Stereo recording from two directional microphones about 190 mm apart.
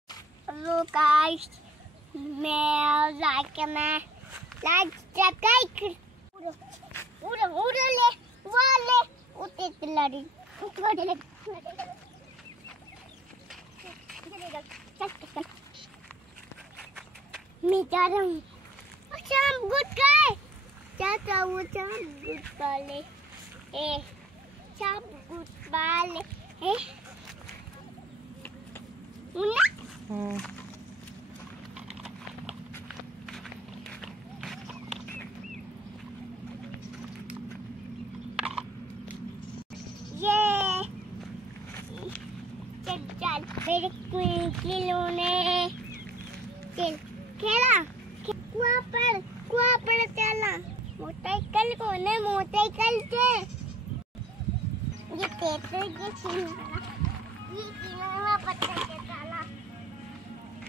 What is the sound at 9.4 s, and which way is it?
A child's voice, 25° right (ahead or behind).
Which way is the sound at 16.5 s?
5° right (ahead or behind).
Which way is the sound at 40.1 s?
10° right (ahead or behind).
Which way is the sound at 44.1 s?
5° right (ahead or behind).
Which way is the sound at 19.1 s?
Centre (ahead or behind).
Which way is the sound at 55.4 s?
25° right (ahead or behind).